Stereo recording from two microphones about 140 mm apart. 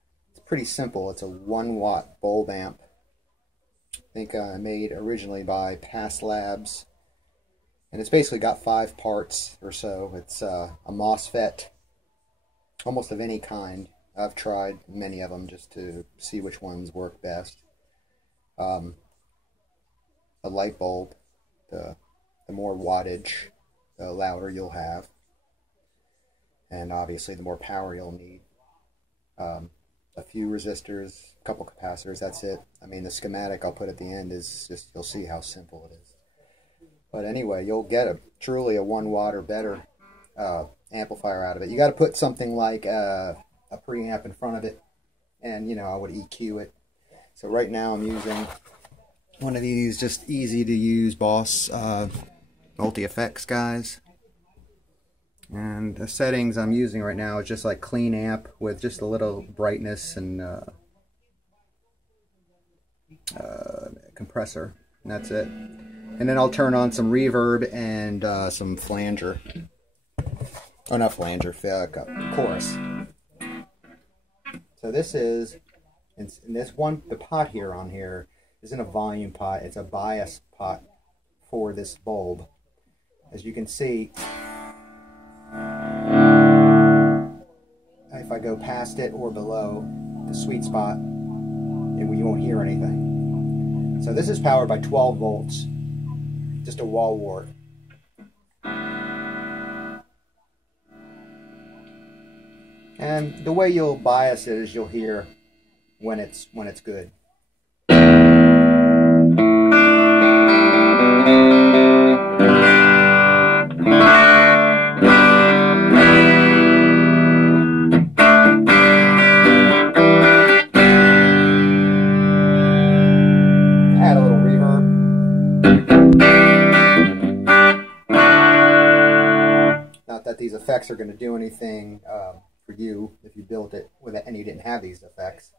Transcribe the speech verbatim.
It's pretty simple. It's a one watt bulb amp. I think uh, made originally by Pass Labs. And it's basically got five parts or so. It's uh, a MOSFET, almost of any kind. I've tried many of them just to see which ones work best. Um, a light bulb, the, the more wattage, the louder you'll have. And obviously the more power you'll need. Um, a few resistors, a couple capacitors, that's it. I mean, the schematic I'll put at the end is just, you'll see how simple it is. But anyway, you'll get a truly a one watt or better uh, amplifier out of it. You got to put something like a, a preamp in front of it, and you know, I would E Q it. So right now I'm using one of these just easy to use Boss uh, multi-effects guys. And the settings I'm using right now is just like clean amp with just a little brightness and uh, uh, compressor, and that's it. And then I'll turn on some reverb and uh, some flanger. Oh, not flanger, uh, chorus. So this is, and this one, the pot here on here isn't a volume pot, it's a bias pot for this bulb. As you can see, if I go past it or below the sweet spot, and you won't hear anything. So this is powered by twelve volts. Just a wall wart. And the way you'll bias it is you'll hear when it's when it's good. Add a little reverb. Not that these effects are going to do anything um, for you if you built it with it and you didn't have these effects.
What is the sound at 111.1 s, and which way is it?
Music, 10° left (ahead or behind).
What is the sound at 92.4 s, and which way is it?
Speech, 25° left (ahead or behind).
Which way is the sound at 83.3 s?
25° left (ahead or behind).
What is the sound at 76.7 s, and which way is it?
Speech, 30° left (ahead or behind).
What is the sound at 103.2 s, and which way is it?
Speech, 35° left (ahead or behind).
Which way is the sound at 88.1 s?
30° left (ahead or behind).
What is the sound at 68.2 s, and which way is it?
Speech, 45° left (ahead or behind).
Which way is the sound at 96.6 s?
30° left (ahead or behind).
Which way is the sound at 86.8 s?
15° right (ahead or behind).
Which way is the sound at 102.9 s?
25° left (ahead or behind).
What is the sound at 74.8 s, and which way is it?
Speech, 30° left (ahead or behind).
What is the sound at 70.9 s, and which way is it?
Speech, 45° left (ahead or behind).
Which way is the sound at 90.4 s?
25° left (ahead or behind).